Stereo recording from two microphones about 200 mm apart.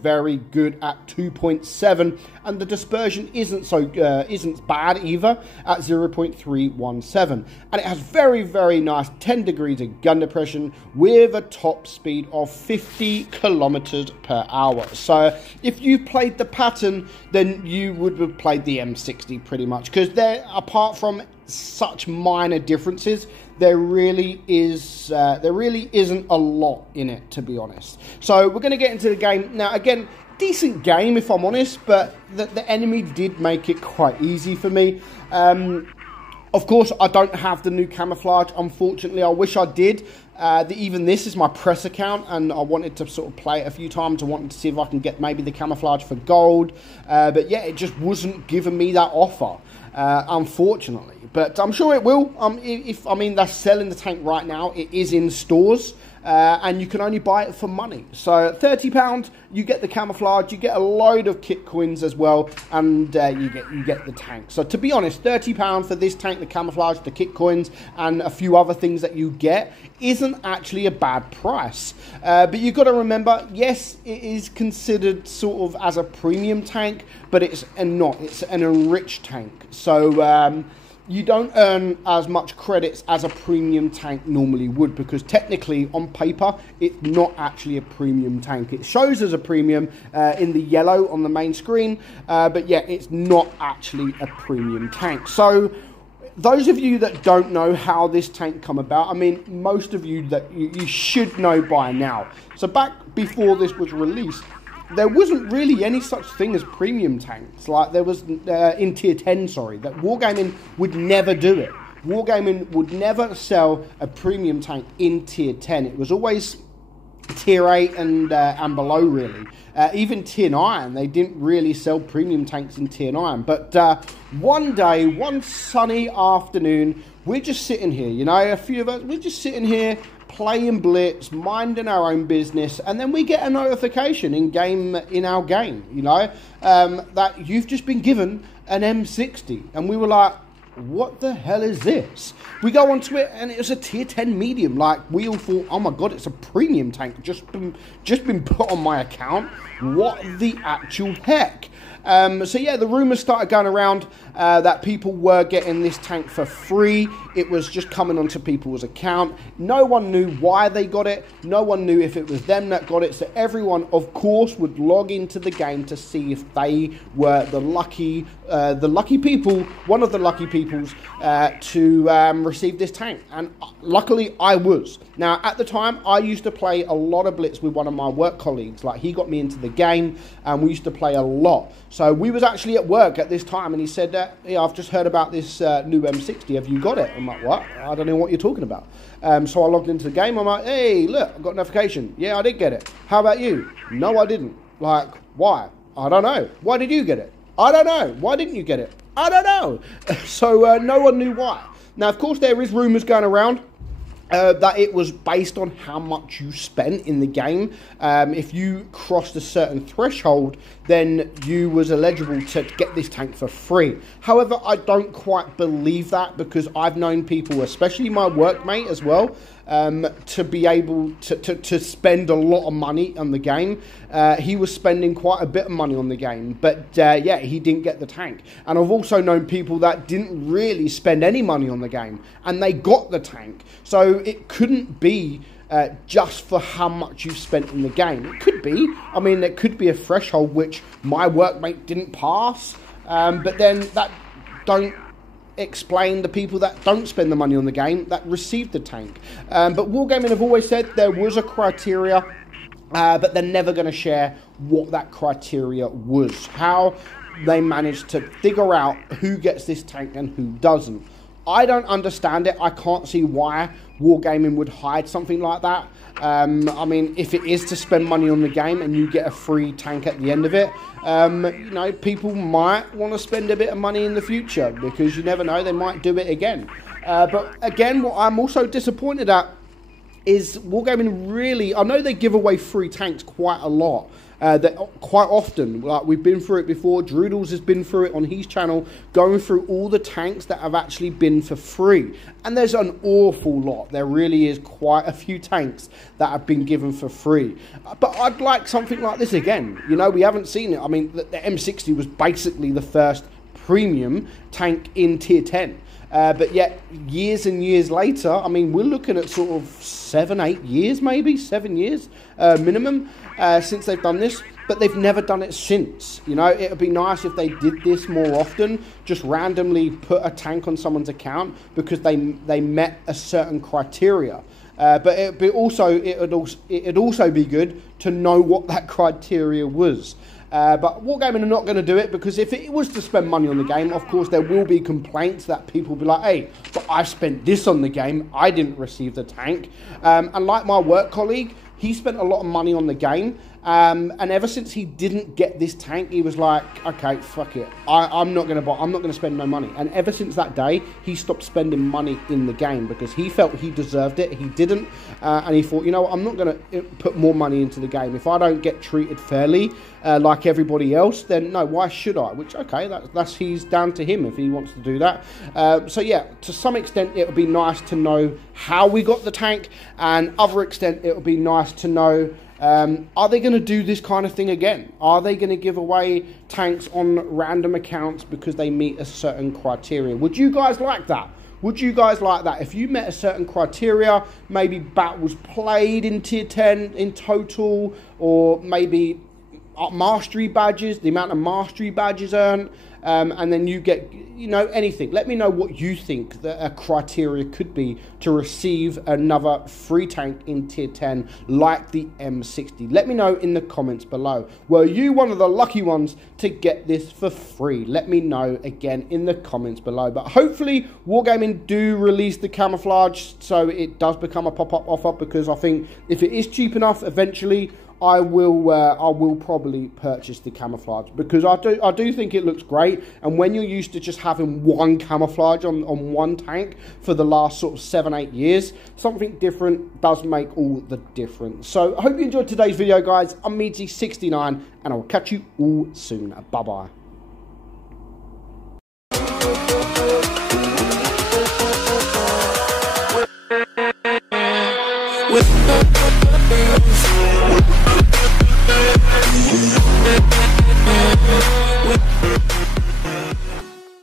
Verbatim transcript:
very good at two point seven, and the dispersion isn't so uh, isn't bad either at zero point three one seven, and it has very very nice ten degrees of gun depression with a top speed of fifty kilometers per hour. So if you played the pattern, then you would have played the M sixty pretty much, because they're, apart from such minor differences, there really is uh, there really isn't a lot in it, to be honest. So we're going to get into the game now. Again, decent game if I'm honest, but the, the enemy did make it quite easy for me. Um, of course, I don't have the new camouflage, unfortunately. I wish I did. Uh, the, even this is my press account, and I wanted to sort of play it a few times. I wanted to see if I can get maybe the camouflage for gold, uh, but yeah, it just wasn't giving me that offer, uh, unfortunately. But I'm sure it will. Um, if I mean, they're selling the tank right now. It is in stores, uh, and you can only buy it for money. So thirty pounds, you get the camouflage, you get a load of kit coins as well, and uh, you get you get the tank. So to be honest, thirty pounds for this tank, the camouflage, the kit coins, and a few other things that you get isn't actually a bad price. Uh, but you've got to remember, yes, it is considered sort of as a premium tank, but it's a not. It's an enriched tank. So um, you don't earn as much credits as a premium tank normally would, because technically on paper it's not actually a premium tank. It shows as a premium uh, in the yellow on the main screen, uh, but yeah, it's not actually a premium tank. So those of you that don't know how this tank come about, I mean, most of you that you, you should know by now. So back before this was released, there wasn't really any such thing as premium tanks. Like there was uh, in tier ten, sorry, that Wargaming would never do it. Wargaming would never sell a premium tank in tier ten. It was always tier eight and uh, and below, really. Uh, even tier nine, they didn't really sell premium tanks in tier nine. But uh, one day, one sunny afternoon, we're just sitting here, you know, a few of us, we're just sitting here playing Blitz, minding our own business, and then we get a notification in game in our game, you know, um, that you've just been given an M sixty, and we were like, what the hell is this? We go onto it, and it was a tier ten medium. Like, we all thought, oh my god, it's a premium tank just been just been put on my account. What the actual heck? Um, so yeah, the rumours started going around uh, that people were getting this tank for free. It was just coming onto people's account. No one knew why they got it. No one knew if it was them that got it. So everyone, of course, would log into the game to see if they were the lucky, uh, the lucky people, one of the lucky peoples uh, to um, receive this tank. And luckily, I was. Now, at the time, I used to play a lot of Blitz with one of my work colleagues. Like, he got me into the game, and we used to play a lot. So we was actually at work at this time, and he said, uh, yeah, I've just heard about this uh, new M sixty. Have you got it? I'm like, what? I don't know what you're talking about. Um, so I logged into the game. I'm like, hey, look, I've got a notification. Yeah, I did get it. How about you? No, I didn't. Like, why? I don't know. Why did you get it? I don't know. Why didn't you get it? I don't know. So uh, no one knew why. Now, of course, there is rumours going around Uh, that it was based on how much you spent in the game. Um, if you crossed a certain threshold, then you was eligible to get this tank for free. However, I don't quite believe that, because I've known people, especially my workmate as well, um, to be able to, to, to spend a lot of money on the game. Uh, he was spending quite a bit of money on the game, but uh, yeah, he didn't get the tank. And I've also known people that didn't really spend any money on the game, and they got the tank. So it couldn't be uh, just for how much you spent in the game. It could be. I mean, there could be a threshold which my workmate didn't pass, um, but then that don't explain the people that don't spend the money on the game that receive the tank. Um, but Wargaming have always said there was a criteria, uh, but they're never going to share what that criteria was. How they managed to figure out who gets this tank and who doesn't. I don't understand it. I can't see why Wargaming would hide something like that. Um, I mean, if it is to spend money on the game and you get a free tank at the end of it, um, you know, people might want to spend a bit of money in the future because you never know, they might do it again. Uh, but again, what I'm also disappointed at is Wargaming really, I know they give away free tanks quite a lot. Uh, that quite often, like we've been through it before. Droodles has been through it on his channel, going through all the tanks that have actually been for free. And there's an awful lot. There really is quite a few tanks that have been given for free. Uh, but I'd like something like this again. You know, we haven't seen it. I mean, the, the M sixty was basically the first premium tank in tier ten. Uh, but yet, years and years later, I mean, we're looking at sort of seven, eight years maybe, seven years uh, minimum uh, since they've done this. But they've never done it since. You know, it would be nice if they did this more often, just randomly put a tank on someone's account because they they met a certain criteria. Uh, but it be also it would also it'd also be good to know what that criteria was. Uh, but Wargaming are not going to do it because if it was to spend money on the game, of course there will be complaints that people will be like, hey, but I spent this on the game, I didn't receive the tank. Um, and like my work colleague, he spent a lot of money on the game, um, and ever since he didn't get this tank, he was like, okay, fuck it, I, I'm not going to buy, I'm not going to spend no money. And ever since that day, he stopped spending money in the game because he felt he deserved it. He didn't, uh, and he thought, you know what, I'm not going to put more money into the game. If I don't get treated fairly, uh, like everybody else, then no, why should I? Which, okay, that, that's he's down to him if he wants to do that. Uh, so yeah, to some extent, it would be nice to know how we got the tank, and other extent, it would be nice to know, um, are they going to do this kind of thing again? Are they going to give away tanks on random accounts because they meet a certain criteria? Would you guys like that? Would you guys like that? If you met a certain criteria, maybe battles played in tier ten in total, or maybe mastery badges, the amount of mastery badges earned, um, and then you get, you know, anything. Let me know what you think that a criteria could be to receive another free tank in tier ten like the M sixty. Let me know in the comments below. Were you one of the lucky ones to get this for free? Let me know again in the comments below. But hopefully Wargaming do release the camouflage so it does become a pop-up offer, because I think if it is cheap enough, eventually I will uh, I will probably purchase the camouflage, because I do I do think it looks great. And when you're used to just having one camouflage on, on one tank for the last sort of seven, eight years, something different does make all the difference. So I hope you enjoyed today's video, guys. I'm Meadsy sixty-nine, and I will catch you all soon. Bye-bye.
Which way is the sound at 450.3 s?
Centre (ahead or behind).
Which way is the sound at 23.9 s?
20° left (ahead or behind).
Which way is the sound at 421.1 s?
10° left (ahead or behind).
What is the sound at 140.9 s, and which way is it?
Speech, 5° right (ahead or behind).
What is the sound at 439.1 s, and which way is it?
Music, centre (ahead or behind).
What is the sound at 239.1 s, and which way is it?
A man's voice, 5° left (ahead or behind).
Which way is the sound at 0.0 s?
5° right (ahead or behind).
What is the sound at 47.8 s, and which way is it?
Speech, centre (ahead or behind).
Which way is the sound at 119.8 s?
Centre (ahead or behind).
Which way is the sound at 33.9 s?
15° left (ahead or behind).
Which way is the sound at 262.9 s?
Centre (ahead or behind).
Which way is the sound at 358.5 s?
Centre (ahead or behind).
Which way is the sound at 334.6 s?
Centre (ahead or behind).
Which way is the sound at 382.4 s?
Centre (ahead or behind).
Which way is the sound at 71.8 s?
Centre (ahead or behind).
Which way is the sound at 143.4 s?
5° right (ahead or behind).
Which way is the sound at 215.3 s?
5° left (ahead or behind).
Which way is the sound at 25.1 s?
25° left (ahead or behind).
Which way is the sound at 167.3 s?
Centre (ahead or behind).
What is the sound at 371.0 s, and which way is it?
Speech, 10° left (ahead or behind).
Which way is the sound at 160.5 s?
5° left (ahead or behind).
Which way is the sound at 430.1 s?
5° left (ahead or behind).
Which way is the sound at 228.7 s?
5° right (ahead or behind).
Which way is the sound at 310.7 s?
Centre (ahead or behind).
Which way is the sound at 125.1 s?
5° right (ahead or behind).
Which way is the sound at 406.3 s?
Centre (ahead or behind).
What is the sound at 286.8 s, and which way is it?
Speech, centre (ahead or behind).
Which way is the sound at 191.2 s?
Centre (ahead or behind).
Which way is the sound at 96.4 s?
Centre (ahead or behind).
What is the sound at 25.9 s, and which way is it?
Speech, 5° left (ahead or behind).